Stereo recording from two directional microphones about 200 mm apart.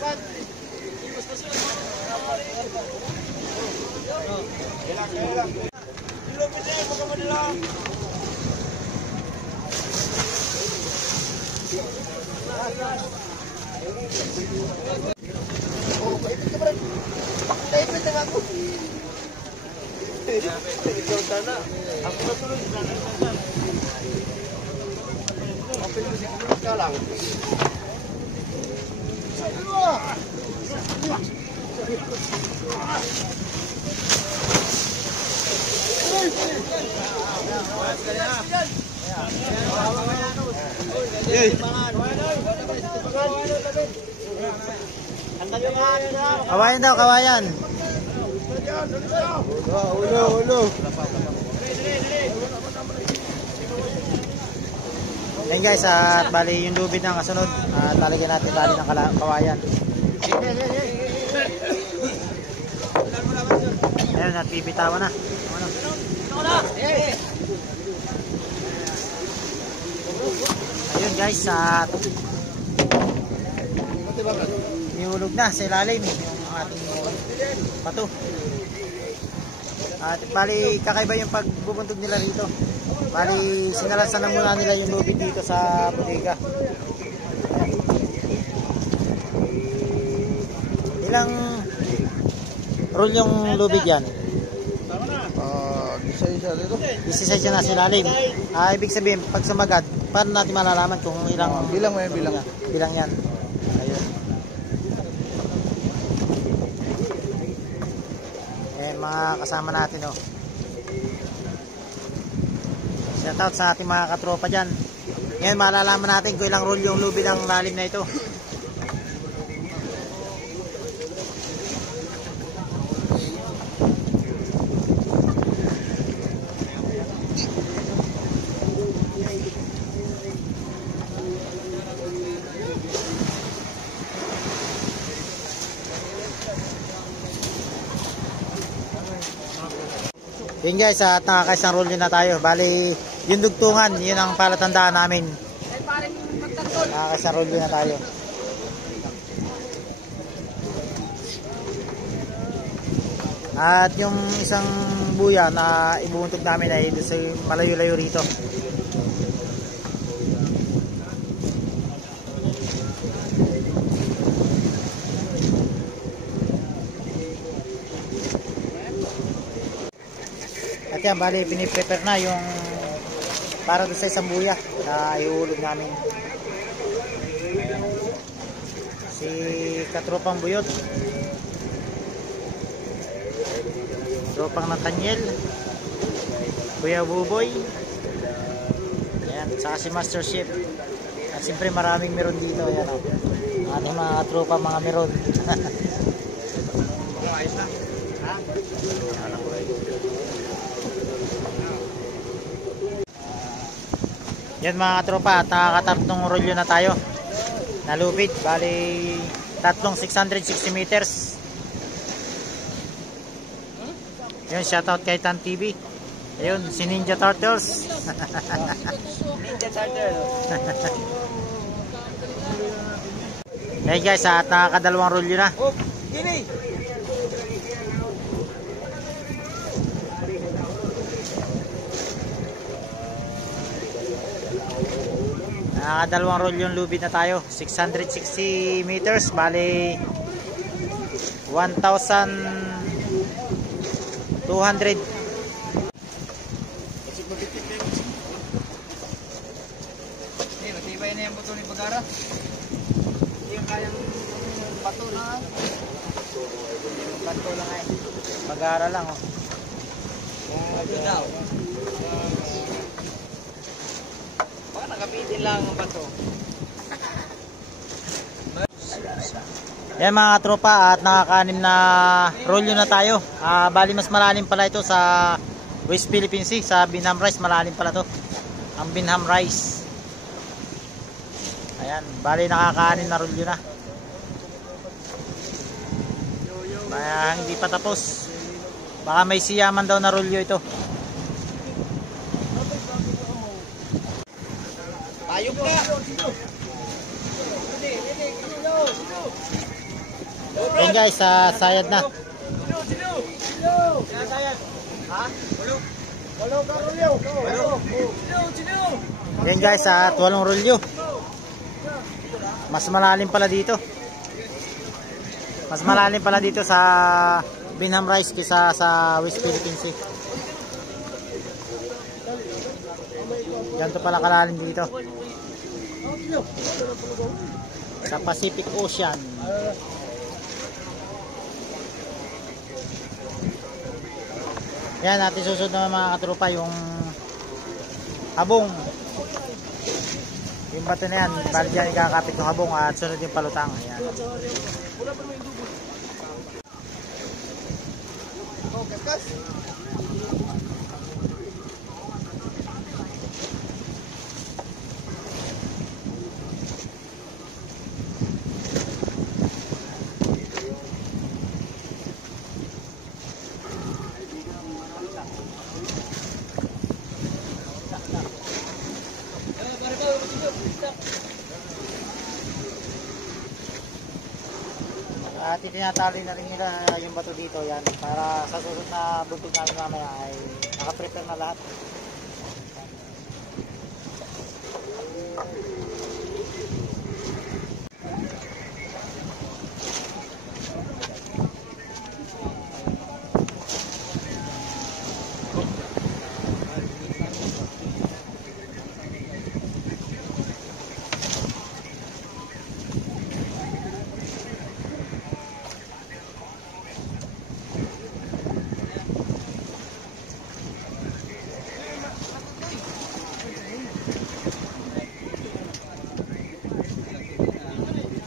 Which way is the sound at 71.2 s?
5° left (ahead or behind).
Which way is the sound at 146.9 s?
15° left (ahead or behind).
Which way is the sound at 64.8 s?
15° left (ahead or behind).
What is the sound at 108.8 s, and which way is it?
Speech, 15° left (ahead or behind).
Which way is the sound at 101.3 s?
5° left (ahead or behind).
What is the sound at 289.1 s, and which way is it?
Speech, 5° left (ahead or behind).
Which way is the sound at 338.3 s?
20° left (ahead or behind).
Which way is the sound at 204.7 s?
Centre (ahead or behind).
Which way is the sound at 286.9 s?
Centre (ahead or behind).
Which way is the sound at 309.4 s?
15° left (ahead or behind).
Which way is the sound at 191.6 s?
10° left (ahead or behind).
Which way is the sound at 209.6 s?
10° left (ahead or behind).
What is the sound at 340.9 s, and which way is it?
Speech, 15° left (ahead or behind).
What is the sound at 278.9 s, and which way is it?
Speech, centre (ahead or behind).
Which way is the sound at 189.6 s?
5° left (ahead or behind).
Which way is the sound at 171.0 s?
15° left (ahead or behind).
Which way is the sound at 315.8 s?
10° left (ahead or behind).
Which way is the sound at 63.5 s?
10° left (ahead or behind).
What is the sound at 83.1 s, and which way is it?
Speech, 15° left (ahead or behind).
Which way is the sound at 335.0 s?
20° left (ahead or behind).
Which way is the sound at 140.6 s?
20° left (ahead or behind).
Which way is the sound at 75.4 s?
10° left (ahead or behind).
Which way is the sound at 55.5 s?
15° left (ahead or behind).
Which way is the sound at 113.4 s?
15° left (ahead or behind).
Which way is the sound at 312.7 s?
15° left (ahead or behind).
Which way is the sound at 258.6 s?
5° left (ahead or behind).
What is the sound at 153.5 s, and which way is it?
Speech, 15° left (ahead or behind).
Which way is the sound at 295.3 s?
35° left (ahead or behind).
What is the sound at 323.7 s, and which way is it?
Speech, 20° left (ahead or behind).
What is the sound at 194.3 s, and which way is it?
Speech, 25° left (ahead or behind).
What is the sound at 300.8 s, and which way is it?
Speech, 25° left (ahead or behind).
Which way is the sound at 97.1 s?
20° left (ahead or behind).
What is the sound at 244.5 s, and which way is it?
Speech, 5° right (ahead or behind).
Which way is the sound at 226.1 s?
15° left (ahead or behind).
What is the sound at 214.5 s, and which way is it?
Speech, 5° left (ahead or behind).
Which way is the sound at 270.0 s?
10° left (ahead or behind).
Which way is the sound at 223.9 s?
Centre (ahead or behind).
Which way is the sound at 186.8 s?
Centre (ahead or behind).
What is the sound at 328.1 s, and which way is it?
Speech, 25° left (ahead or behind).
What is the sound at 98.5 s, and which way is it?
Speech, 15° left (ahead or behind).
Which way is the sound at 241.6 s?
5° right (ahead or behind).